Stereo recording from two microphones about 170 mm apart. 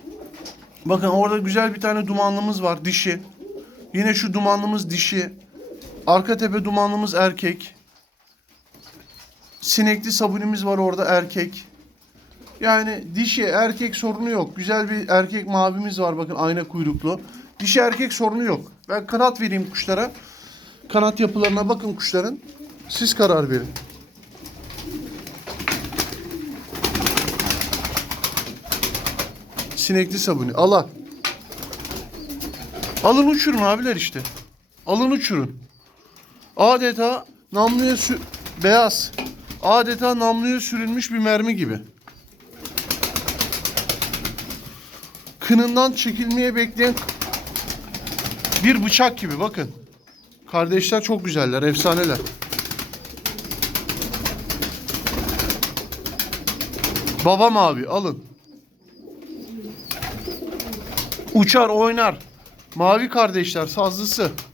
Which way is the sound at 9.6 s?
20° right (ahead or behind).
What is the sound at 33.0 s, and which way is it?
Speech, 15° right (ahead or behind).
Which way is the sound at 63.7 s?
10° left (ahead or behind).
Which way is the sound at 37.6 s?
25° right (ahead or behind).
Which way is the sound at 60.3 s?
25° right (ahead or behind).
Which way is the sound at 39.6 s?
15° right (ahead or behind).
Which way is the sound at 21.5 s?
25° right (ahead or behind).